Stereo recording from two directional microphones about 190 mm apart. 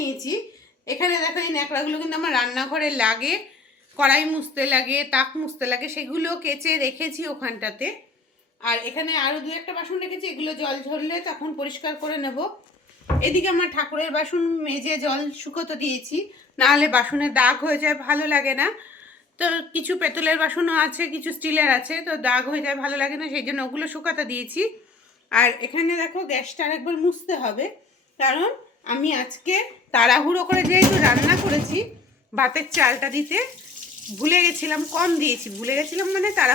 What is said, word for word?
নিয়েছি। এখানে দেখো এই ন্যাকড়াগুলো কিন্তু আমার রান্নাঘরে লাগে, কড়াই মুছতে লাগে, তাক মুছতে লাগে, সেগুলো কেচে রেখেছি ওখানটাতে। আর এখানে আরও দু একটা বাসন রেখেছি, এগুলো জল ঝরলে তখন পরিষ্কার করে নেব। এদিকে আমার ঠাকুরের বাসন মেজে জল শুকোতে দিয়েছি, নাহলে বাসনের দাগ হয়ে যায়, ভালো লাগে না। তো কিছু পেতলের বাসনও আছে, কিছু স্টিলের আছে, তো দাগ হয়ে যায়, ভালো লাগে না, সেই জন্য ওগুলো শুকাতে দিয়েছি। আর এখানে দেখো গ্যাসটা আরেকবার মুছতে হবে, কারণ আমি আজকে তাড়াহুড়ো করে যেহেতু রান্না করেছি, ভাতের চালটা দিতে ভুলে গেছিলাম, কম দিয়েছি, ভুলে গেছিলাম মানে তাড়া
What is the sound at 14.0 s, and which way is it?
Speech, 35° left (ahead or behind).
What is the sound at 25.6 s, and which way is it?
A woman's voice, 30° left (ahead or behind).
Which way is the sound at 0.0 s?
20° left (ahead or behind).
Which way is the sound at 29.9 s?
Centre (ahead or behind).